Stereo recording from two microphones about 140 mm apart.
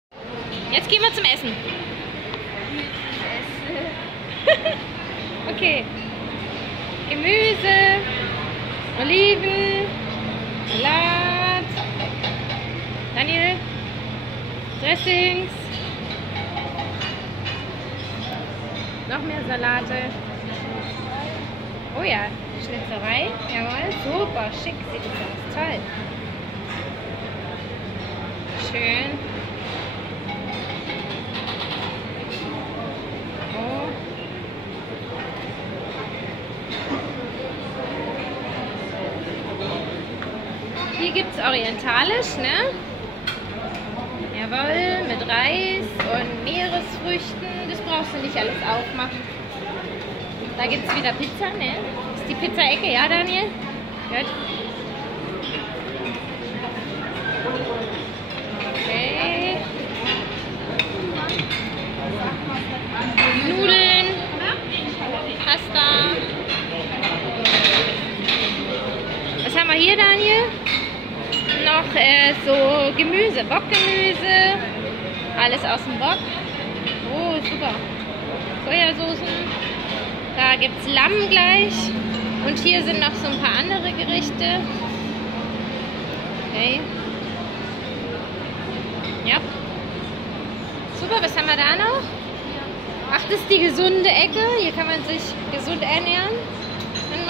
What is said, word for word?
Jetzt gehen wir zum Essen. Okay. Gemüse, Oliven, Salat, Daniel, Dressings, noch mehr Salate. Oh ja, Schnitzerei, jawohl, super, schick sieht das aus, toll. Schön. Oh. Hier gibt es orientalisch, ne? Jawohl, mit Reis und Meeresfrüchten. Das brauchst du nicht alles aufmachen. Da gibt es wieder Pizza, ne? Ist die Pizza-Ecke, ja, Daniel? Gut. Okay. Nudeln, Pasta. Was haben wir hier, Daniel? Noch äh, so Gemüse, Bockgemüse. Alles aus dem Bock. Oh, super. Sojasoßen. Da gibt es Lamm gleich. Und hier sind noch so ein paar andere Gerichte. Okay. Ja. Super, was haben wir da noch? Ach, das ist die gesunde Ecke. Hier kann man sich gesund ernähren.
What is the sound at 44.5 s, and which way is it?
A woman's voice, 5° right (ahead or behind).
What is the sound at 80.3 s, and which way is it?
A woman's voice, 5° right (ahead or behind).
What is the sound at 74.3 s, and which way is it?
Speech, centre (ahead or behind).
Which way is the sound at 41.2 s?
Centre (ahead or behind).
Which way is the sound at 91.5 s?
20° right (ahead or behind).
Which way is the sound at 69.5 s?
5° right (ahead or behind).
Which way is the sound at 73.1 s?
5° left (ahead or behind).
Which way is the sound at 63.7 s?
Centre (ahead or behind).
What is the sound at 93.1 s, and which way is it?
A woman's voice, 20° right (ahead or behind).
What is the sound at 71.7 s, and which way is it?
Music, centre (ahead or behind).